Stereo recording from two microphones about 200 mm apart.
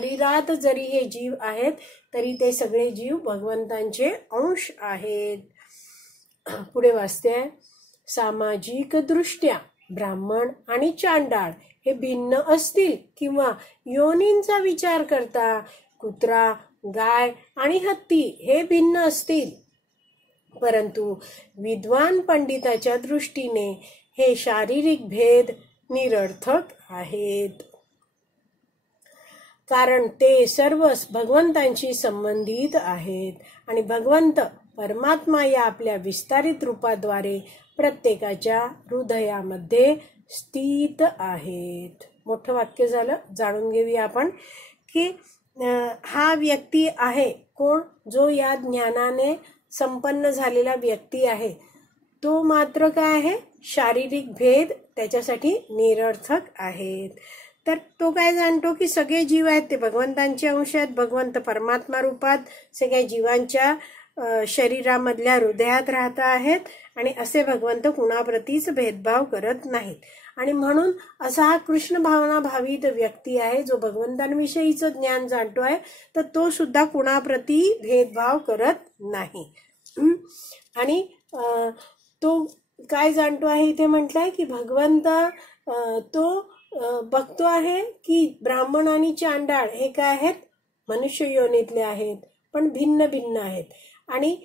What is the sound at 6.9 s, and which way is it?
A woman's voice, 15° left (ahead or behind).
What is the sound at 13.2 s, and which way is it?
Speech, 20° left (ahead or behind).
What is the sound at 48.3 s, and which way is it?
A woman's voice, 20° left (ahead or behind).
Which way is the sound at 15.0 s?
15° left (ahead or behind).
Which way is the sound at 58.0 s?
15° left (ahead or behind).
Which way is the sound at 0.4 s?
20° left (ahead or behind).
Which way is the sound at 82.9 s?
20° left (ahead or behind).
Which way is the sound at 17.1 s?
Centre (ahead or behind).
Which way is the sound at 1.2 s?
5° left (ahead or behind).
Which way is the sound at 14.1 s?
Centre (ahead or behind).